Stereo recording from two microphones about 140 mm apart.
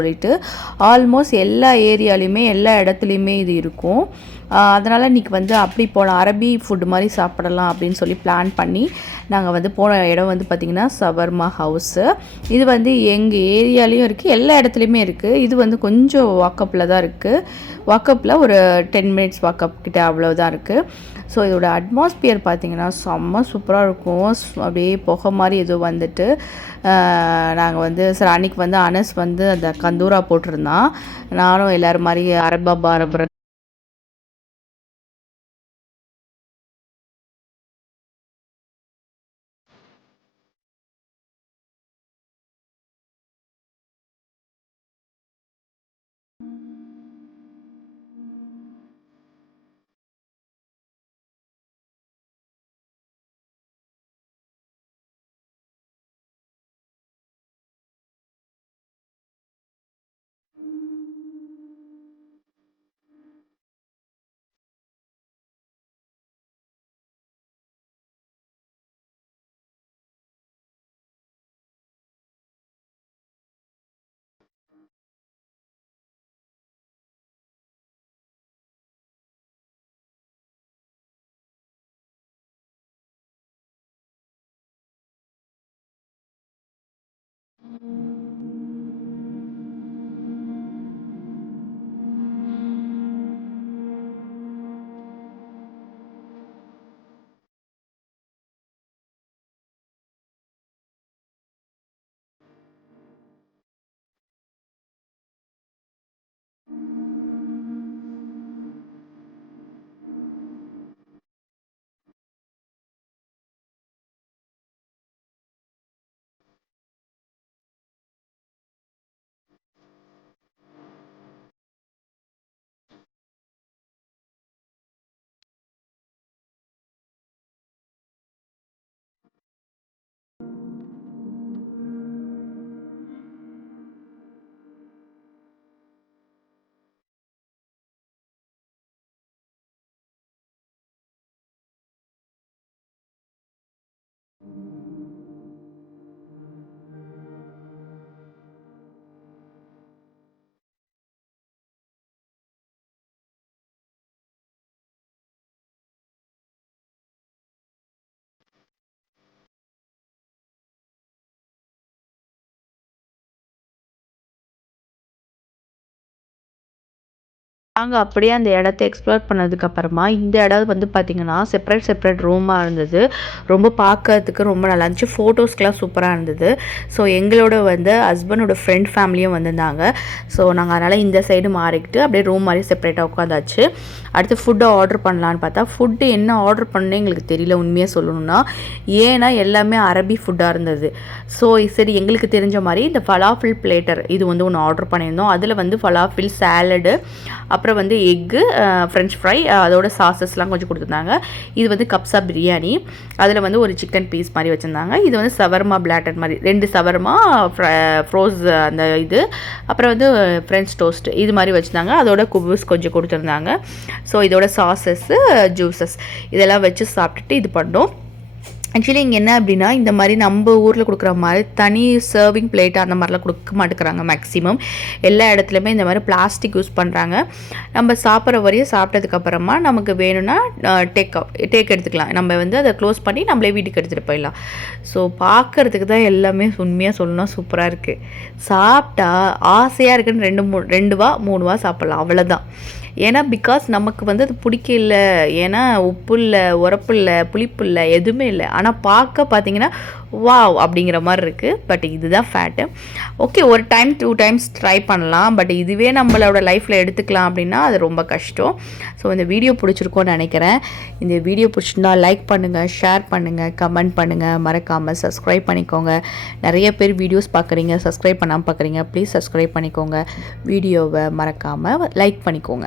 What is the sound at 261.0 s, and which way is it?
A woman's voice, 20° left (ahead or behind).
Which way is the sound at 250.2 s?
15° left (ahead or behind).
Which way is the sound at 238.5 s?
20° left (ahead or behind).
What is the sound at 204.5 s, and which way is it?
A woman's voice, 15° left (ahead or behind).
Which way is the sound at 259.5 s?
30° left (ahead or behind).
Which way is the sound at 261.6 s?
40° left (ahead or behind).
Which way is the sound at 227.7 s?
15° left (ahead or behind).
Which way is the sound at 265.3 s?
40° left (ahead or behind).